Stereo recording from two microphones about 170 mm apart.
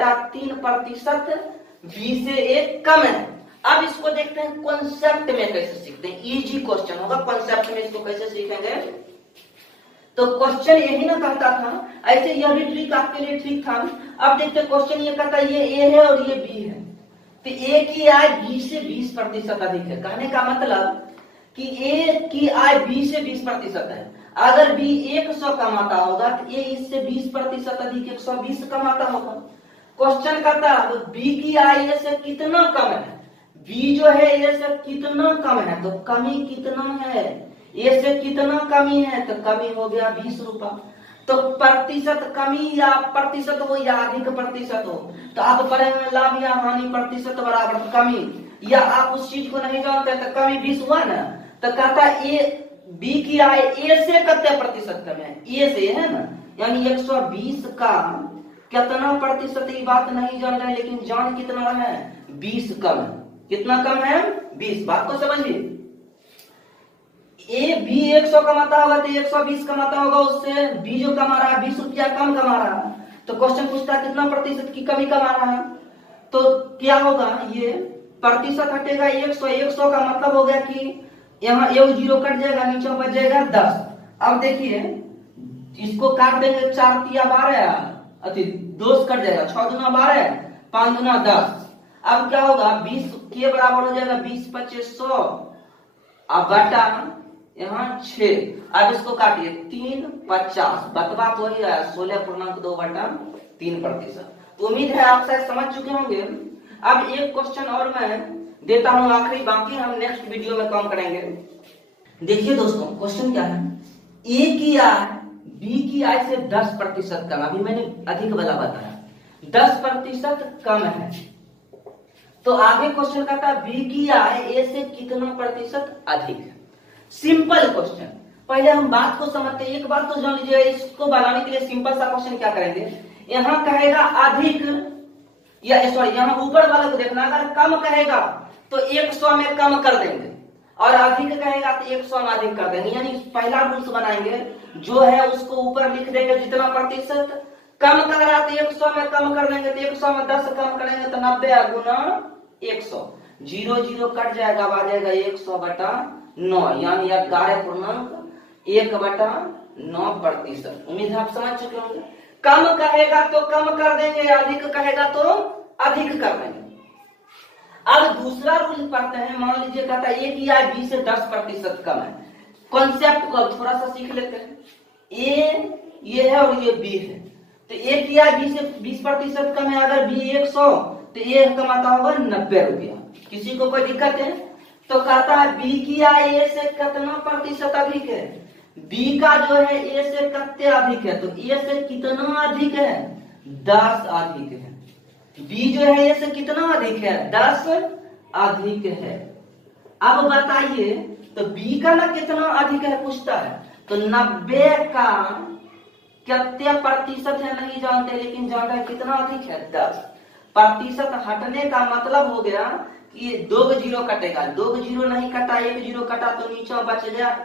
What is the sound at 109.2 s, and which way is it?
A woman's voice, 20° left (ahead or behind).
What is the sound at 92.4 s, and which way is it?
A woman's voice, centre (ahead or behind).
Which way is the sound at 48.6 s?
Centre (ahead or behind).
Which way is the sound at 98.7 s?
10° left (ahead or behind).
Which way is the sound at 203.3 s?
5° left (ahead or behind).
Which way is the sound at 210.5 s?
Centre (ahead or behind).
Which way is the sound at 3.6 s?
Centre (ahead or behind).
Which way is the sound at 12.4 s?
Centre (ahead or behind).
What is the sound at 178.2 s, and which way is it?
Speech, centre (ahead or behind).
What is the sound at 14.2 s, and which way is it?
Speech, centre (ahead or behind).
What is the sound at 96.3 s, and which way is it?
A woman's voice, centre (ahead or behind).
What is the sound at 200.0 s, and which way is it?
A woman's voice, centre (ahead or behind).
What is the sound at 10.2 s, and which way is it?
Speech, centre (ahead or behind).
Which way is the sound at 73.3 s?
Centre (ahead or behind).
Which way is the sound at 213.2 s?
Centre (ahead or behind).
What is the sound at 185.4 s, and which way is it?
Speech, centre (ahead or behind).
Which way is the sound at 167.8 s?
Centre (ahead or behind).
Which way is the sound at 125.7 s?
Centre (ahead or behind).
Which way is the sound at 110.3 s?
Centre (ahead or behind).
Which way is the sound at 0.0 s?
Centre (ahead or behind).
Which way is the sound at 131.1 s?
Centre (ahead or behind).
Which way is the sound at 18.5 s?
Centre (ahead or behind).